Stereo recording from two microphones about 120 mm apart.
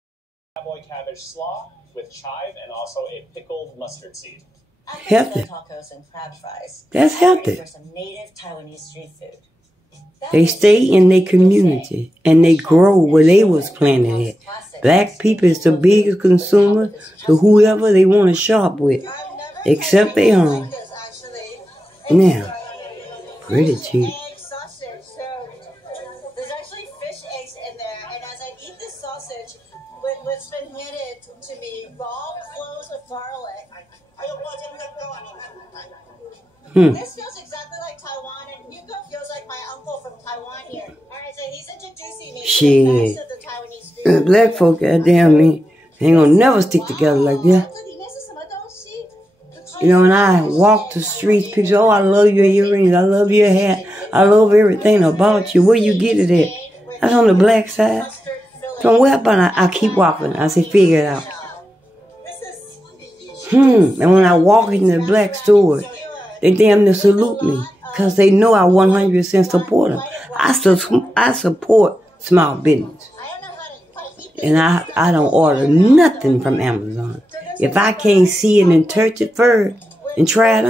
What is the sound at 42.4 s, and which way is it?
Speech, centre (ahead or behind).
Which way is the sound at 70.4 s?
5° left (ahead or behind).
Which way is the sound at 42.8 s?
15° left (ahead or behind).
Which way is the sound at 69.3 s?
25° right (ahead or behind).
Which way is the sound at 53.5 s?
10° right (ahead or behind).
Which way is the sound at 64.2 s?
5° right (ahead or behind).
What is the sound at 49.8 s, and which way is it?
Speech, 15° right (ahead or behind).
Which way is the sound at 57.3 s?
Centre (ahead or behind).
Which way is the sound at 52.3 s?
25° right (ahead or behind).